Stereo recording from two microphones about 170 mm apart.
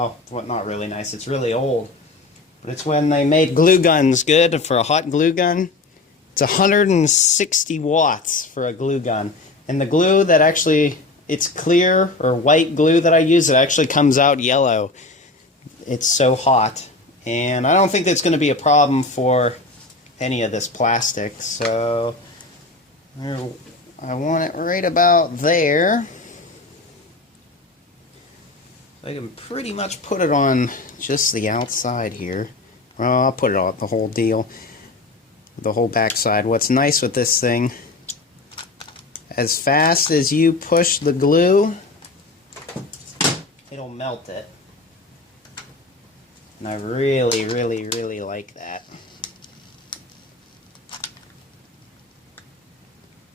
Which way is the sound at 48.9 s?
30° left (ahead or behind).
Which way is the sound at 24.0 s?
50° left (ahead or behind).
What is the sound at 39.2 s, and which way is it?
Speech, 60° left (ahead or behind).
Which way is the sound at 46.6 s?
40° left (ahead or behind).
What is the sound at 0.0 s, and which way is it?
Speech, 40° left (ahead or behind).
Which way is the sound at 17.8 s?
45° left (ahead or behind).